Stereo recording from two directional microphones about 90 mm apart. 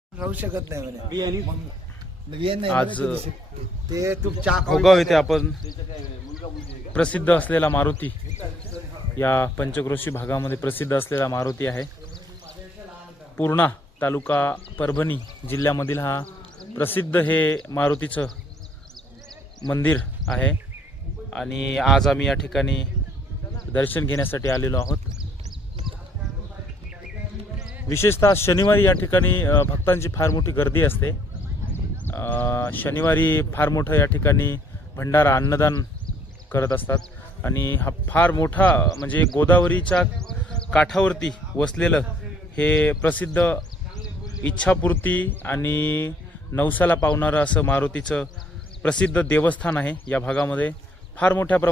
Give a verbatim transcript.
राहू शकत नाही म्हणे. आज ते भोगाव येथे आपण प्रसिद्ध असलेला मारुती, या पंचक्रोशी भागामध्ये प्रसिद्ध असलेला मारुती आहे. पूर्णा तालुका परभणी जिल्ह्यामधील हा प्रसिद्ध हे मारुतीचं मंदिर आहे आणि आज आम्ही या ठिकाणी दर्शन घेण्यासाठी आलेलो आहोत. विशेषतः शनिवारी या ठिकाणी भक्तांची फार मोठी गर्दी असते. शनिवारी फार मोठं या ठिकाणी भंडारा अन्नदान करत असतात आणि हा फार मोठा म्हणजे गोदावरीच्या काठावरती वसलेलं हे प्रसिद्ध इच्छापूर्ती आणि नवसाला पावणारं असं मारुतीचं प्रसिद्ध देवस्थान आहे. या भागामध्ये फार मोठ्या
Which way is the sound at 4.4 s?
5° right (ahead or behind).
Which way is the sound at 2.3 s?
80° right.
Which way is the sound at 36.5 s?
25° left (ahead or behind).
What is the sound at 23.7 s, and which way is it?
Speech, 20° left (ahead or behind).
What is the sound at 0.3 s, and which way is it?
Speech, 20° right (ahead or behind).